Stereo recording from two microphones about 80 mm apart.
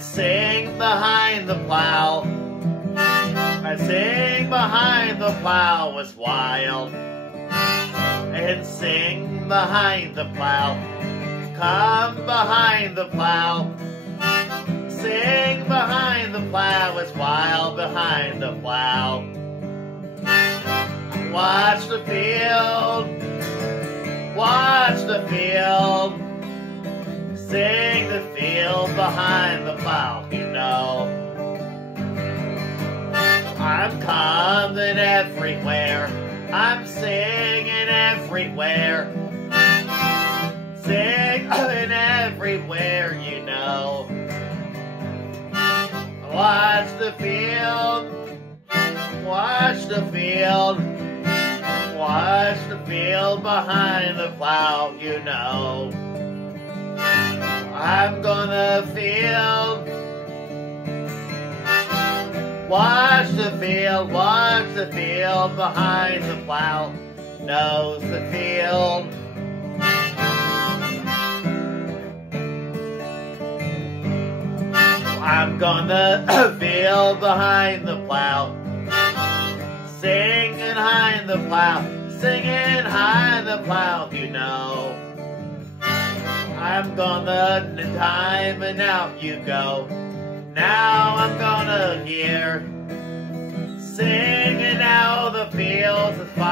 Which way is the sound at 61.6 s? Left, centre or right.
Right.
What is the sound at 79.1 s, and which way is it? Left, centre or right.
Harmonica, right.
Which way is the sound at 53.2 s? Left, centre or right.
Centre.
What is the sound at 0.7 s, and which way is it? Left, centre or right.
Music, centre.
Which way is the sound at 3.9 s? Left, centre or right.
Right.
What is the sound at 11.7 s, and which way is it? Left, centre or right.
Music, centre.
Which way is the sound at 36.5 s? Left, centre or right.
Centre.